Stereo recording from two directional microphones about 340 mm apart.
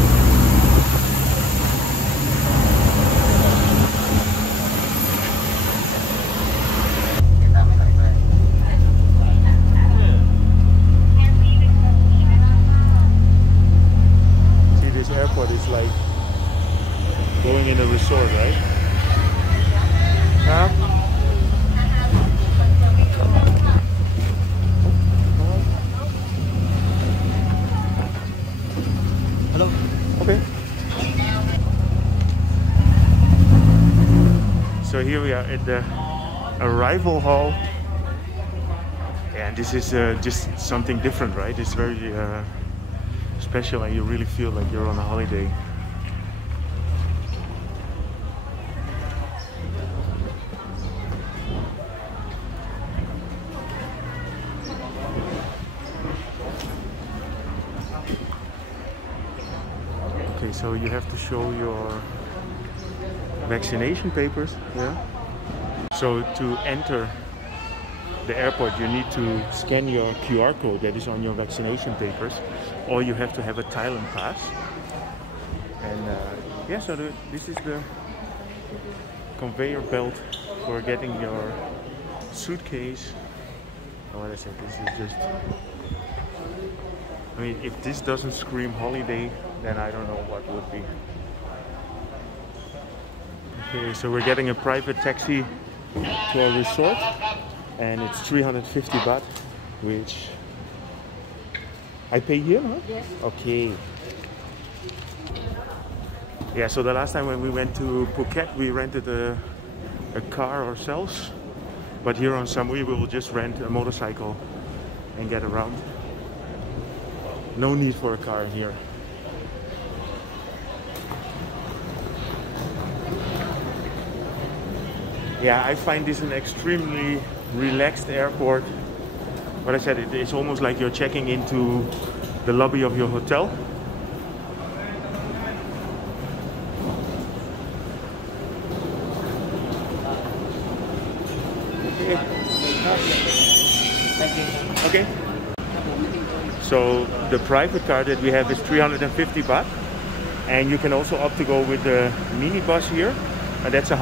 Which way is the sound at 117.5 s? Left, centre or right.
Centre.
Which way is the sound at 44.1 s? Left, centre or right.
Centre.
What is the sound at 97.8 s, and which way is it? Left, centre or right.
Speech, centre.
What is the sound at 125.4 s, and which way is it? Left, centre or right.
Speech, centre.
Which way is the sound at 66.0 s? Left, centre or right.
Centre.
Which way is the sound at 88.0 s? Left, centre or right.
Centre.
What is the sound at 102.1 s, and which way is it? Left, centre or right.
Speech, centre.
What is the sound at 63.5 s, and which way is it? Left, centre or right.
Speech, centre.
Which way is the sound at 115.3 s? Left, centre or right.
Centre.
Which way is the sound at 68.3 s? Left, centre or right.
Centre.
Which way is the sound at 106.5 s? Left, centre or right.
Centre.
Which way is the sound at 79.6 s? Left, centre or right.
Centre.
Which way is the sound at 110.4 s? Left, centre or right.
Centre.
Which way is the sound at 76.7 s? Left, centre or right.
Centre.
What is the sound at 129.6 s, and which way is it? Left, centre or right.
Speech, centre.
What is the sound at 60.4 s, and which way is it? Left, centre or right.
Basketball bounce, centre.